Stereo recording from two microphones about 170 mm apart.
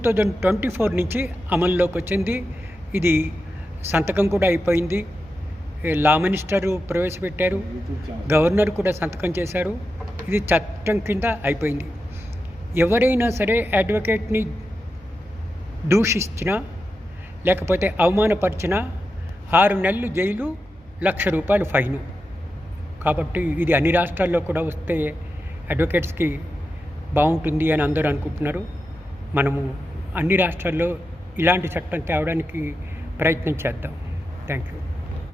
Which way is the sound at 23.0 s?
10° right (ahead or behind).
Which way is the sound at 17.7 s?
10° right (ahead or behind).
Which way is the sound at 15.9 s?
15° right (ahead or behind).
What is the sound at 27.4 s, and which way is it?
A man's voice, 10° right (ahead or behind).